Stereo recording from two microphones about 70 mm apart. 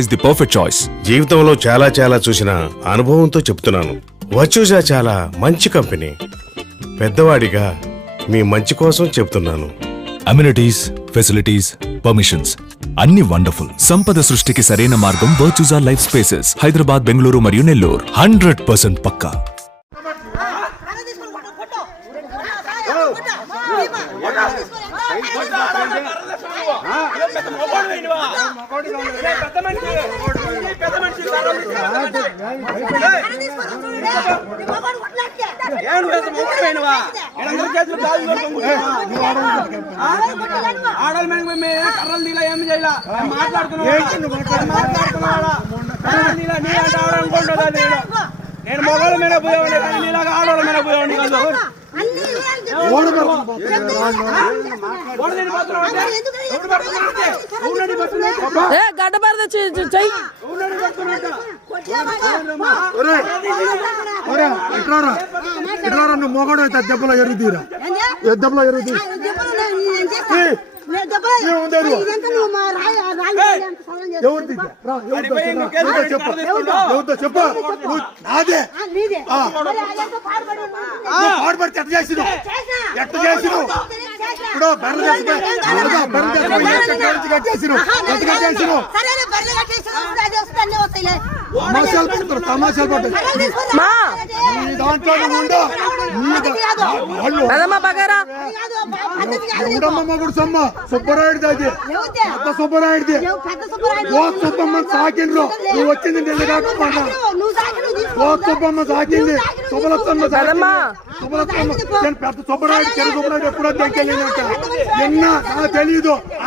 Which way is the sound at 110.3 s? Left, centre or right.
Right.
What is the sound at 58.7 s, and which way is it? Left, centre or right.
Speech, right.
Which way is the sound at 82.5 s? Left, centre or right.
Right.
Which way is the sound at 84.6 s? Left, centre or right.
Right.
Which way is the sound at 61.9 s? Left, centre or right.
Right.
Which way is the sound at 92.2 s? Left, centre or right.
Right.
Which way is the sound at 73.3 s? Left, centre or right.
Right.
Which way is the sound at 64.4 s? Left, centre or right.
Right.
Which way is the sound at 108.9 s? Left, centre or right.
Right.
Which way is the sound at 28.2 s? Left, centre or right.
Right.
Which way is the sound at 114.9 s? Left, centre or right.
Right.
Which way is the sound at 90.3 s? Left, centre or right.
Right.